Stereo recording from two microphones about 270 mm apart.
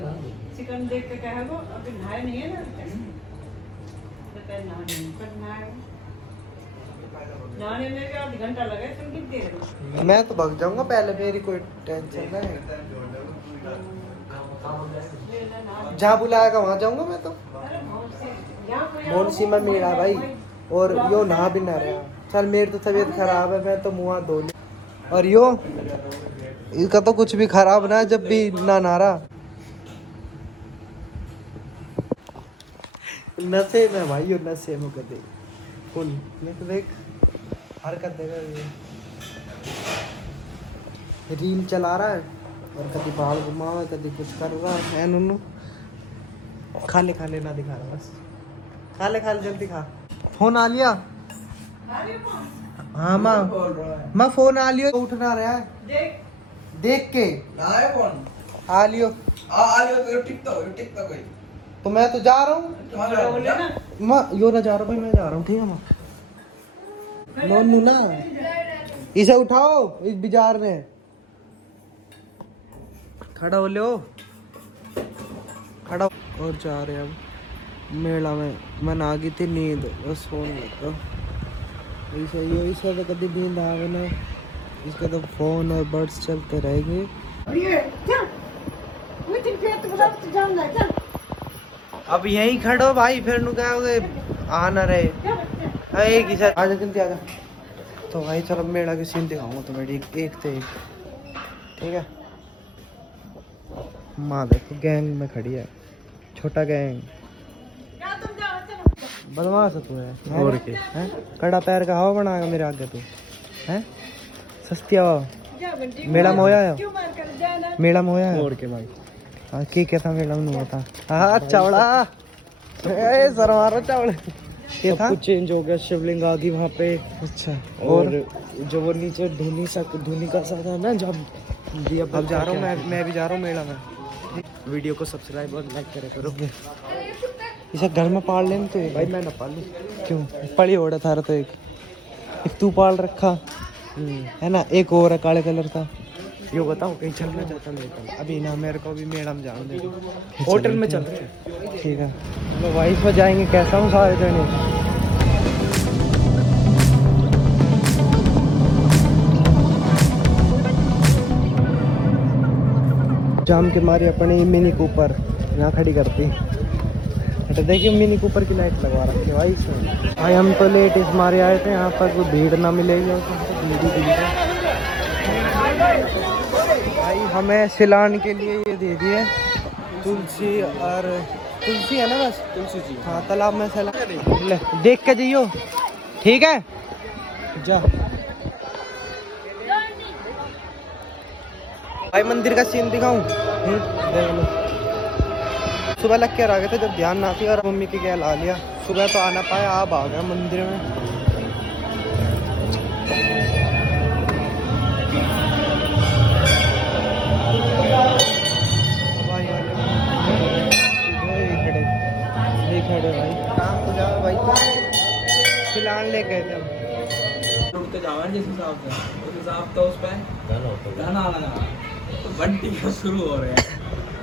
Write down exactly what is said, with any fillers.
chicken देख के क्या है वो अभी नहाए नहीं है ना नहाने में भी आधा घंटा लगा तुम कितनी देर में मैं तो भाग जाऊंगा पहले मेरी कोई टेंशन नहीं जहाँ बुलाएगा वहाँ जाऊंगा मैं तो मोनसी में मेरा भाई और यो नहा भी ना रहा चल मेरी तो तबीयत खराब है मैं तो मुँह धो लूँ और यो इसका तो कुछ भी खराब ना जब भी ना नारा नशे में भाई यो नशे में कर दे फुल देख देख हरकत देगा ये रील चला रहा है और कभी बाल घुमा हुआ कभी कुछ कर रहा है नन्नू खाले खाले ना दिखा रहा बस खाले खाले जल्दी खा फोन आ लिया हाँ माँ माँ फोन आ लियो उठना रहा है देख देख के आए फोन आ लियो आ लियो तो टिकटॉक टिकटॉक कोई तो मैं तो जा रहा हूँ माँ यो ना जा रहा भाई मैं जा रहा हूँ ठीक है माँ नोनू ना इसे उठाओ इस बाजार में खड़ा हो लो खड़ा और जा रहे हैं अब मेला में मन आ गई थी नींद बस फोन तो इसे यो इसे तो कभी नींद आवे ना इसका तो फोन और बर्ड्स चलते रहेंगे अब यहीं खड़ो भाई फिर नु कहोगे आ ना रहे एक ही सर आजा जल्दी आजा तो भाई चलो मेला के सीन दिखाऊंगा तुम्हें एक एक से एक ठीक है माँ देखो गैंग में खड़ी है छोटा गैंग बदमाश तू है और के हैं कड़ा पैर का हवा बनाएगा मेरे आगे तू हैं सस्ती हवा मेला में होया है मेला में होया है और के भाई हाँ की क्या था मेला में हुआ था हाँ चावड़ा ए सर मारो चावड़े ये था कुछ चेंज हो गया शिवलिंग आ गई वहाँ पे अच्छा और जो वो नीचे धुनी सा धुनी का सा था ना जब अब जा रहा हूँ मैं मैं भी जा रहा हूँ मेला में वीडियो को सब्सक्राइब और लाइक करे करो इसे घर में पाल लें तो भाई मैं ना पालूँ क्यों पड़ी ओढ़ा था तो एक एक तू पाल रखा है ना एक और है काले कलर का यो बताओ कहीं चलना चाहता नहीं अभी ना मेरे को भी मेला में जाने दे होटल में चल रहे ठीक है तो वाइफ में जाएंगे कैसा हूँ सारे जने जाम के मारे अपने मिनी कूपर यहाँ खड़ी करती तो देखिए मिनी कूपर की लाइट लगवा रखी है भाई इसमें भाई हम तो लेट इस मारे आए थे यहाँ पर कोई भीड़ ना मिलेगी भाई हमें सिलान के लिए ये दे दिए तुलसी और तुलसी है ना बस तुलसी जी हाँ तालाब में सला ले देख के जाइयो ठीक है जा भाई मंदिर का सीन दिखाऊं सुबह लग के आ गए थे जब ध्यान ना थी और मम्मी की क्या ला लिया सुबह तो आना पाया आप आ गए मंदिर में खड़े भाई काम को जाओ भाई खिलान ले गए थे रुकते जाओ जिस हिसाब से उस हिसाब तो उस पे गाना गाना तो बंटी का शुरू हो रहा है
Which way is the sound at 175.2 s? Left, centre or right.
Centre.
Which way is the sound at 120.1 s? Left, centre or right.
Centre.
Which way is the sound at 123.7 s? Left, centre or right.
Centre.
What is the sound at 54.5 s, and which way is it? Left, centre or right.
A man's voice, centre.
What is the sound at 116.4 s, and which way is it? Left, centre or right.
Speech, centre.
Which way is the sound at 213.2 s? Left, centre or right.
Centre.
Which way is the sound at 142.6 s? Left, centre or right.
Centre.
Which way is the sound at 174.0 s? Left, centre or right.
Centre.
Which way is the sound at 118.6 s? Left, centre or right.
Centre.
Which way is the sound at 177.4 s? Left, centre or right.
Centre.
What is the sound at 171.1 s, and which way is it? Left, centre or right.
Speech, centre.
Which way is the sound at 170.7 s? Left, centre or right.
Centre.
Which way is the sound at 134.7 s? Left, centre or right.
Centre.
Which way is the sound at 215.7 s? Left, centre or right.
Centre.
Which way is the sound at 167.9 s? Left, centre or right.
Centre.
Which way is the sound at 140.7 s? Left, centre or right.
Centre.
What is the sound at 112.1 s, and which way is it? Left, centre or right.
Speech, centre.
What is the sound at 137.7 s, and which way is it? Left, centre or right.
Speech, centre.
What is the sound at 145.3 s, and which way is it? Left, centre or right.
Speech, centre.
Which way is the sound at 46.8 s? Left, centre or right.
Left.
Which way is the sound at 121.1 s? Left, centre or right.
Centre.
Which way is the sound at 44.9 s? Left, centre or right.
Left.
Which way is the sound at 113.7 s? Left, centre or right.
Centre.